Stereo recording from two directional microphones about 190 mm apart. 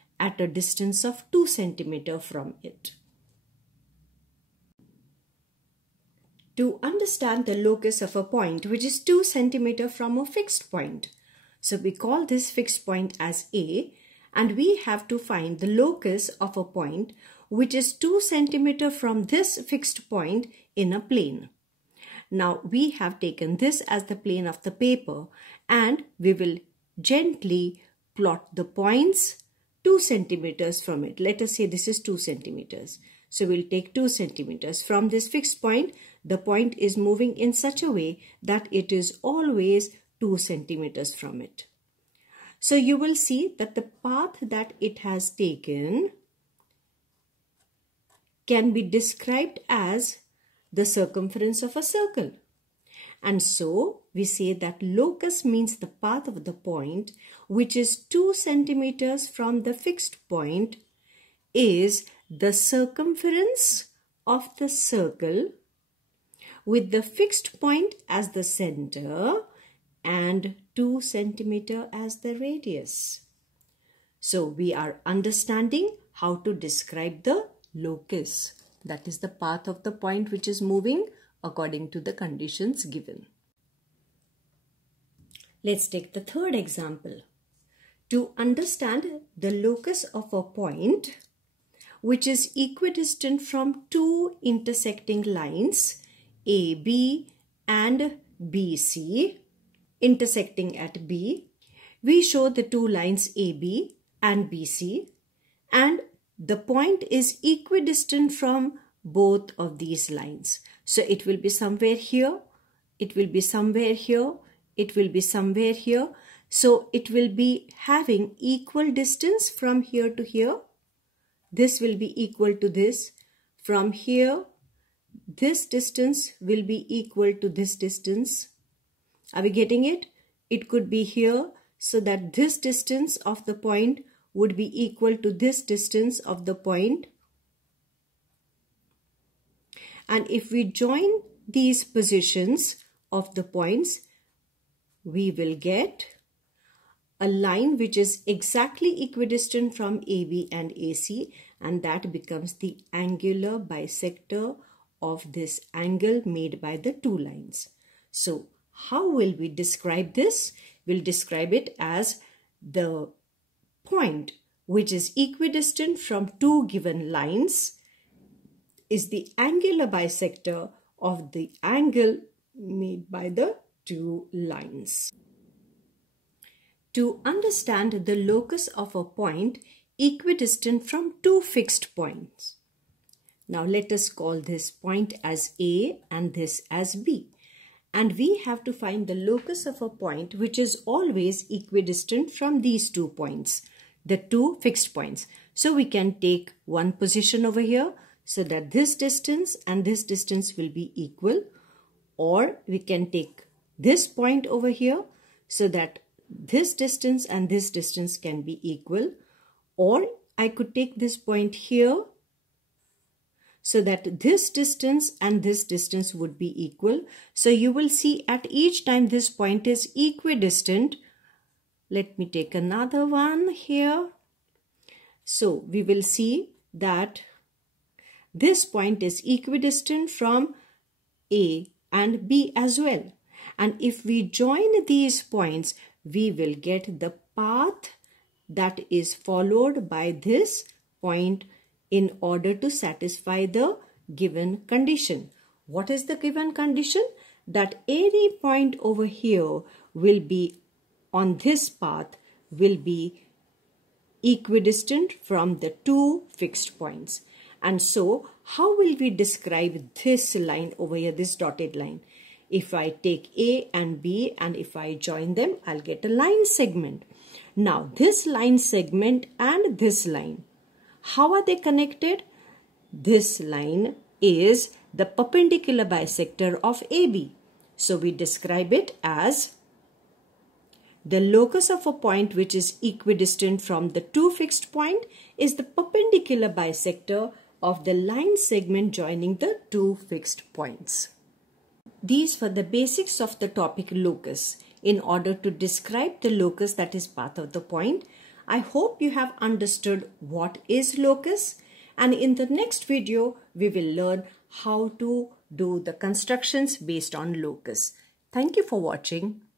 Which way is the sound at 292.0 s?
25° right (ahead or behind).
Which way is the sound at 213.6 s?
45° right (ahead or behind).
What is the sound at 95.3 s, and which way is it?
A woman's voice, 40° right (ahead or behind).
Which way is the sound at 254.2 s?
35° right (ahead or behind).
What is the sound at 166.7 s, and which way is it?
Speech, 35° right (ahead or behind).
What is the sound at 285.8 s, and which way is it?
Speech, 35° right (ahead or behind).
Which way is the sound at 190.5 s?
30° right (ahead or behind).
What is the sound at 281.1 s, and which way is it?
Speech, 35° right (ahead or behind).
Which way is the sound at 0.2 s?
40° right (ahead or behind).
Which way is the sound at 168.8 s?
40° right (ahead or behind).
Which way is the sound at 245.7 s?
25° right (ahead or behind).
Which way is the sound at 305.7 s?
20° right (ahead or behind).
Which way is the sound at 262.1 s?
40° right (ahead or behind).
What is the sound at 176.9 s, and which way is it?
A woman's voice, 45° right (ahead or behind).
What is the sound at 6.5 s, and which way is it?
Speech, 40° right (ahead or behind).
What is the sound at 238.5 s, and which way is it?
Speech, 40° right (ahead or behind).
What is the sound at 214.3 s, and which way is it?
Speech, 40° right (ahead or behind).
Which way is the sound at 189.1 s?
20° right (ahead or behind).